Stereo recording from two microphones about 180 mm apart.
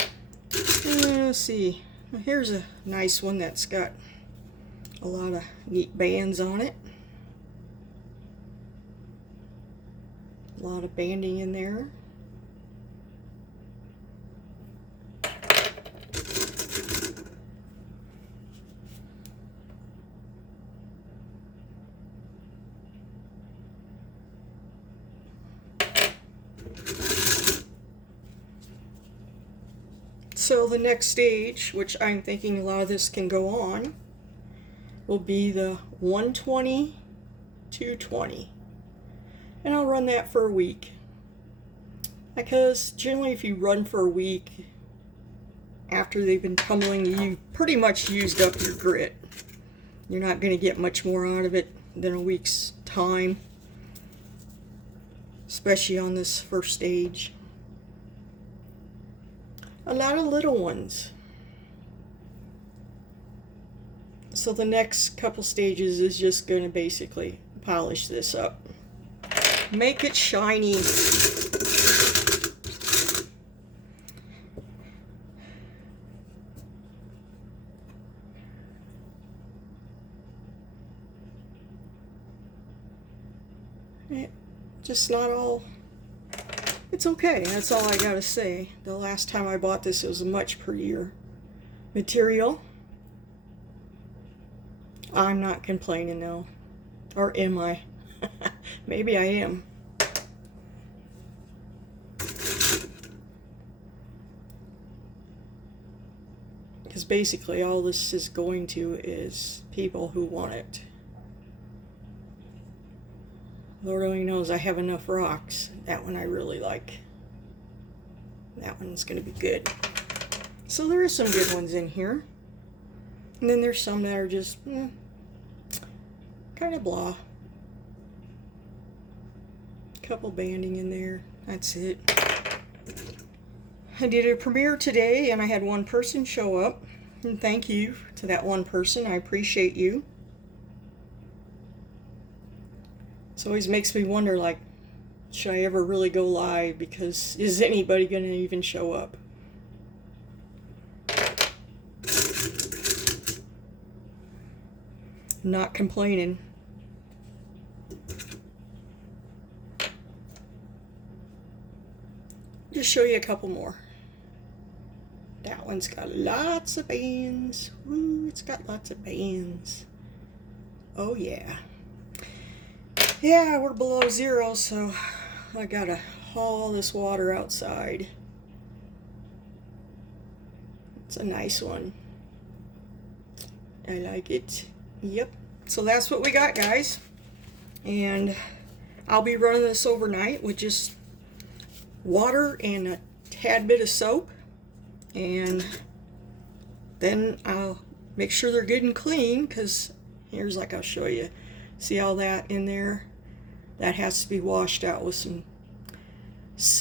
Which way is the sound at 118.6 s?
45° right (ahead or behind).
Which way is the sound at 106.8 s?
45° right (ahead or behind).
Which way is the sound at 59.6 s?
45° right (ahead or behind).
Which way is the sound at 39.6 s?
40° right (ahead or behind).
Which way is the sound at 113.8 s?
45° right (ahead or behind).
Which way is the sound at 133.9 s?
60° right (ahead or behind).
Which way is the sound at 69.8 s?
65° right (ahead or behind).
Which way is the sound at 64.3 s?
45° right (ahead or behind).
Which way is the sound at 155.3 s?
60° right (ahead or behind).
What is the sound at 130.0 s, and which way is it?
Speech, 45° right (ahead or behind).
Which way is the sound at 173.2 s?
50° right (ahead or behind).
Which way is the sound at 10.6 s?
40° right (ahead or behind).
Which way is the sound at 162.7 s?
55° right (ahead or behind).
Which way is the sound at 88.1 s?
60° right (ahead or behind).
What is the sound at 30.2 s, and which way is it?
Speech, 50° right (ahead or behind).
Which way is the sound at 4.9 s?
50° right (ahead or behind).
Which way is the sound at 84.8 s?
45° right (ahead or behind).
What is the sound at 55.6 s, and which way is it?
A woman's voice, 55° right (ahead or behind).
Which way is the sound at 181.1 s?
45° right (ahead or behind).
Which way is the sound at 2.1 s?
60° right (ahead or behind).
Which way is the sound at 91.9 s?
45° right (ahead or behind).